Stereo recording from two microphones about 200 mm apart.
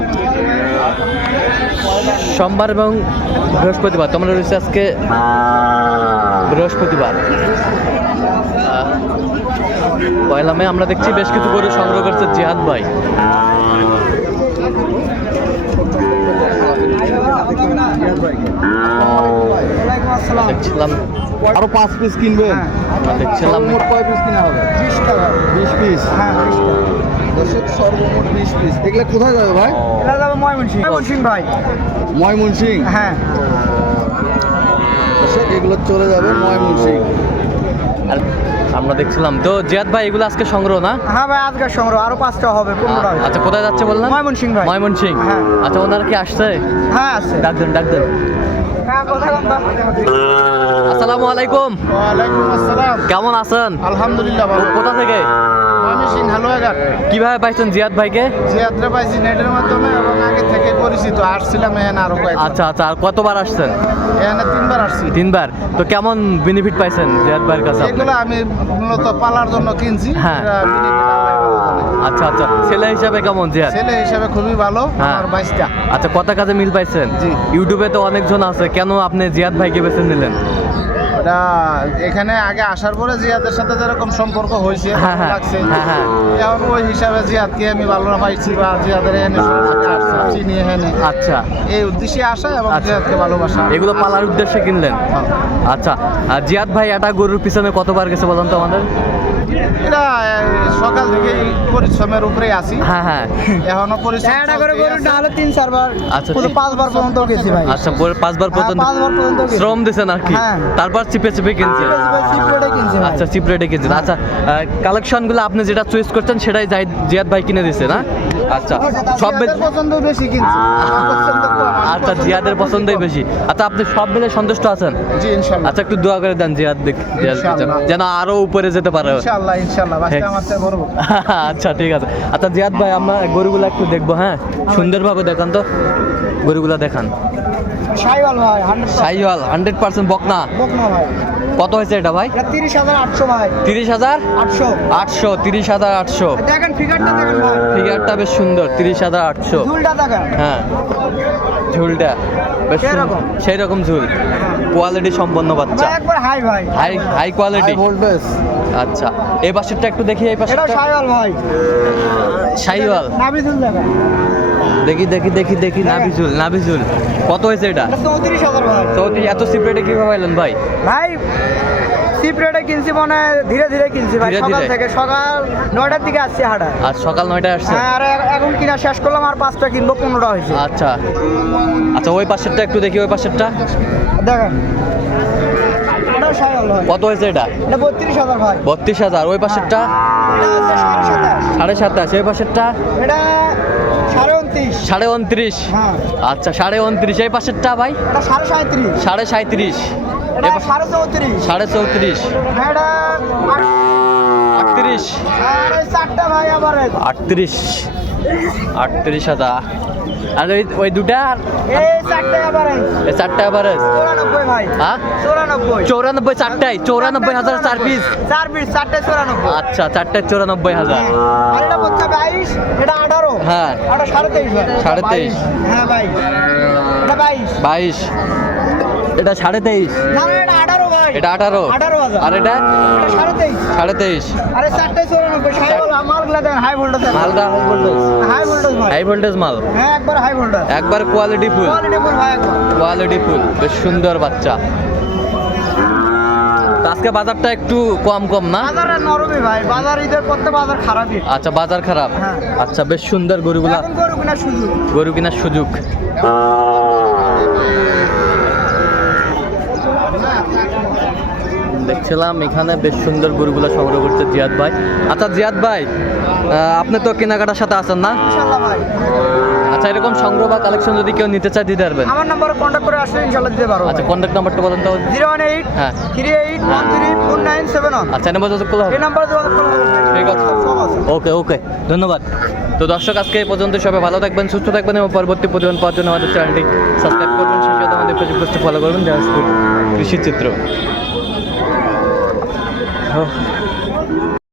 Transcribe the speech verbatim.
সোমবার এবং বৃহস্পতিবার তোমরা রয়েছে আজকে বৃহস্পতিবার পয়লা মে। আমরা দেখছি বেশ কিছু গরু সংগ্রহ করছে জিহাদ ভাই। দেখছিলাম আরো পাঁচ পিস কিনবেন, দেখছিলাম কয় পিস কিনা হবে? বিশ পিস। হ্যাঁ দর্শক সর্বমোট বিশ পিস। এগুলো কোথায় যাবে ভাই? এগুলো যাবে ময়মনসিংহ। ময়মনসিংহ ভাই, ময়মনসিংহ। হ্যাঁ দর্শক এগুলো চলে যাবে ময়মনসিংহ। আর আমরা দেখছিলাম তো জিয়াদ ভাই এগুলো আজকে সংগ্রহ না? হ্যাঁ ভাই আজকে সংগ্রহ, আরো পাঁচটা হবে পনেরোটা। আচ্ছা কোথায় যাচ্ছে বললাম? ময়মনসিংহ ভাই। ময়মনসিংহ। হ্যাঁ আচ্ছা ওনারা কি আসছে? হ্যাঁ আসছে। ডাক দেন ডাক দেন। আসসালামু আলাইকুম। ওয়ালাইকুম আসসালাম। কেমন আছেন? আলহামদুলিল্লাহ ভালো। কোথা থেকে? ময়মনসিংহ হালুয়াঘাট। কিভাবে পাইছেন জিয়াদ ভাইকে? জিয়াদরে পাইছি নেটের মাধ্যমে এবং আগে থেকে পরিচিত, আসছিলাম এখানে আরো কয়েকবার। আচ্ছা আচ্ছা আর কতবার আসছেন? এখানে তিনবার আসছি। তিনবার। তো কেমন বেনিফিট পাইছেন জিয়াদ ভাইয়ের কাছে? এগুলো আমি মূলত পালার জন্য কিনছি। হ্যাঁ আচ্ছা আচ্ছা। ছেলে হিসাবে কেমন জিয়াদ? ছেলে হিসাবে খুবই ভালো। আর বাইশটা। আচ্ছা কত কাজে মিল পাইছেন? জি। ইউটিউবে তো অনেকজন আছে, কেন আপনি জিয়াদ ভাইকে বেছে নিলেন? ওটা এখানে আগে আসার পরে জিয়াদের সাথে যেরকম সম্পর্ক হয়েছে লাগছে, এখন ওই হিসাবে জিয়াদকে আমি ভালো পাইছি বা জিয়াদের এনে চিনি এখানে। আচ্ছা এই উদ্দেশ্যে আসা এবং জিয়াদকে ভালোবাসা, এগুলো পালার উদ্দেশ্যে কিনলেন? আচ্ছা আর জিয়াদ ভাই এটা গরুর পিছনে কতবার গেছে বলেন তো আমাদের? এটা সকাল থেকে পরিশ্রমের উপরেই আছি। হ্যাঁ হ্যাঁ এখনো পরিশ্রম এটা করে গরু ডালে তিন চারবার। আচ্ছা পাঁচবার পর্যন্ত গেছি ভাই। আচ্ছা পাঁচবার পর্যন্ত পাঁচবার পর্যন্ত শ্রম দিছেন আর কি। তারপর চিপে চিপে কিনছেন? চিপরেটে কিনছেন। আচ্ছা চিপরেটে কিনছেন। আচ্ছা কালেকশনগুলো আপনি যেটা চয়েস করছেন সেটাই জিয়াদ ভাই কিনে দিয়েছে না? আচ্ছা সব পছন্দ বেশি কিনছি। আচ্ছা জিয়াদের পছন্দই বেশি। আচ্ছা আপনি সব মিলে সন্তুষ্ট আছেন? জি ইনশাআল্লাহ। আচ্ছা একটু দোয়া করে দেন জিয়াদ দেখ যেন আরো উপরে যেতে পারে। ইনশাআল্লাহ ইনশাআল্লাহ বাসটা আমারতে বড়। আচ্ছা ঠিক আছে। আচ্ছা জিয়াদ ভাই আমরা গরুগুলো একটু দেখবো। হ্যাঁ সুন্দরভাবে দেখান তো গরুগুলো দেখান। শাইওয়াল ভাই শাইওয়াল হান্ড্রেড পার্সেন্ট বকনা। বকনা ভাই। কত হয়েছে এটা ভাই? তিরিশ হাজার আটশো ভাই। তিরিশ হাজার আটশো। আটশো তিরিশ হাজার আটশো। দেখেন ফিগারটা দেখেন ভাই। ফিগারটা বেশ সুন্দর। তিরিশ হাজার আটশো। ঝুলটা দেখেন। হ্যাঁ ঝুলটা বেশ সেই রকম ঝুল, কোয়ালিটি সম্পন্ন বাচ্চা একবার হাই ভাই। High high quality voltage. আচ্ছা এই পাশেরটা একটু দেখি। এই পাশেরটা এটা শাইওয়াল ভাই। শাইওয়াল নাভি ঝুল দেখেন। দেখি দেখি দেখি দেখি নাভি ঝুল নাভি ঝুল। কত হয়েছে এটা? চৌত্রিশ হাজার ভাই। চৌত্রিশ। এত সিপ্রেটে কিভাবে পাইলেন ভাই? ভাই সিপ্রেটে কিনছি মানে ধীরে ধীরে কিনছি ভাই। সকাল থেকে সকাল নয়টার দিকে আসছি হাটা। আর সকাল নয়টায় আসছে? হ্যাঁ আর এখন কিনা শেষ করলাম, আর পাঁচটা কিনবো, পনেরোটা হয়েছে। আচ্ছা আচ্ছা ওই পাশেরটা একটু দেখি। ওই পাশেরটা দেখেন। কত হয়েছে এটা? বত্রিশ হাজার ভাই। বত্রিশ হাজার। ওই পাশেরটা সাড়ে সাতাশ। ওই পাশেরটা সাড়ে উনত্রিশ। সাড়ে উনত্রিশ। আচ্ছা সাড়ে উনত্রিশ। এই পাশেরটা ভাই সাড়ে সাঁত্রিশ। সাড়ে সাঁত্রিশ। সাড়ে চৌত্রিশ। সাড়ে চৌত্রিশ। আটত্রিশ। আটত্রিশ। আটত্রিশ হাজার। আর ওই ওই দুটা চারটা এভারেজ। হ্যাঁ চৌরানব্বই। চারটায় চৌরানব্বই হাজার। চার পিস। চার পিস চারটায় চৌরানব্বই। আচ্ছা চারটায় চৌরানব্বই হাজার। হ্যাঁ সাড়ে তেইশ। হ্যাঁ ভাই বাইশ। এটা সাড়ে তেইশ। এটা আঠারো। আর এটা সাড়ে তেইশ। হাই ভোল্টেজ মাল। একবার কোয়ালিটি ফুল। কোয়ালিটি ফুল বেশ সুন্দর বাচ্চা। আজকে বাজারটা একটু কম কম না? বাজারে নরমই ভাই। বাজার ঈদের করতে বাজার খারাপই। আচ্ছা বাজার খারাপ। আচ্ছা বেশ সুন্দর গরুগুলা। গরু কেনার সুযোগ। গরু কেনার সুযোগ। দেখছিলাম এখানে বেশ সুন্দর গরুগুলো সংগ্রহ করছে জিয়াদ ভাই। আচ্ছা জিয়াদ ভাই আপনি তো কেনাকাটার সাথে আছেন না? ইনশাআল্লাহ ভাই। আচ্ছা এরকম সংগ্রহ বা কালেকশন যদি কেউ নিতে চায় দিতে পারবেন? আমার নাম্বারে কন্টাক্ট করে আসলে ইনশাআল্লাহ দিতে পারবো। আচ্ছা কন্টাক্ট নাম্বারটা বলেন তো। জিরো ওয়ান এইট হ্যাঁ three eight one three four nine seven one. আচ্ছা নাম্বার যোগাযোগ করলে হবে? এই নাম্বারে যোগাযোগ করলে হবে। ঠিক আছে ওকে ওকে ধন্যবাদ। তো দর্শক আজকে এই পর্যন্ত। সবাই ভালো থাকবেন, সুস্থ থাকবেন এবং পরবর্তী প্রতিবেদন পাওয়ার জন্য আমাদের চ্যানেলটি সাবস্ক্রাইব করবেন, সেই সাথে আমাদের ফেসবুক পেজটি ফলো করবেন। কৃষি চিত্র।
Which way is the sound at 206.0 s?
15° right (ahead or behind).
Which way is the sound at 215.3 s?
Centre (ahead or behind).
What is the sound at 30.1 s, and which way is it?
Speech, 10° left (ahead or behind).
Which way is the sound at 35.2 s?
50° right (ahead or behind).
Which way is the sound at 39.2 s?
Centre (ahead or behind).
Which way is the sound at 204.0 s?
50° left (ahead or behind).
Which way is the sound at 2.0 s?
10° right (ahead or behind).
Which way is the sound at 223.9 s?
30° left (ahead or behind).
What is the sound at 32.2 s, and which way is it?
Speech, 45° right (ahead or behind).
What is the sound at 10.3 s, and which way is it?
Speech, 5° right (ahead or behind).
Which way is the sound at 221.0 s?
35° left (ahead or behind).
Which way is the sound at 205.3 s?
40° right (ahead or behind).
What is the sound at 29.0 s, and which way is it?
Speech, 55° right (ahead or behind).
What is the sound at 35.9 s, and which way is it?
Speech, 45° right (ahead or behind).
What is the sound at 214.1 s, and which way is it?
Speech, 20° left (ahead or behind).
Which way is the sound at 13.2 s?
40° left (ahead or behind).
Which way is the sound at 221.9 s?
15° left (ahead or behind).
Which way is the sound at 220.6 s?
5° right (ahead or behind).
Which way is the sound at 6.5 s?
5° right (ahead or behind).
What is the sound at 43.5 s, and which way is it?
Speech, centre (ahead or behind).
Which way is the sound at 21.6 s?
40° right (ahead or behind).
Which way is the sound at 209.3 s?
Centre (ahead or behind).